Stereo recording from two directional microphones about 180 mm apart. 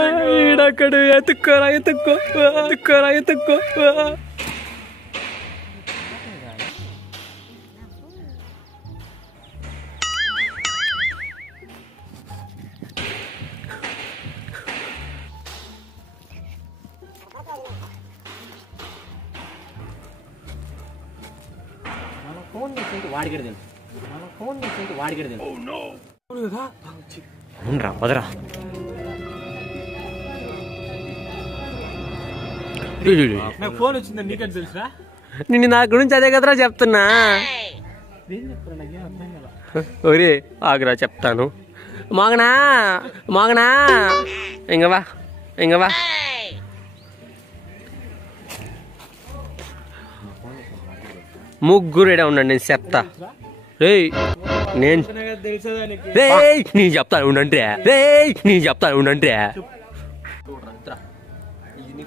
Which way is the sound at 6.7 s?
35° left (ahead or behind).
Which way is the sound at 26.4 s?
10° left (ahead or behind).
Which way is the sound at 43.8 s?
Centre (ahead or behind).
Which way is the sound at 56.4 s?
15° left (ahead or behind).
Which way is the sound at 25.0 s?
5° left (ahead or behind).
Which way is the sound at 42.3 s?
10° left (ahead or behind).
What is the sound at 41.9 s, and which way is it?
Speech, 30° left (ahead or behind).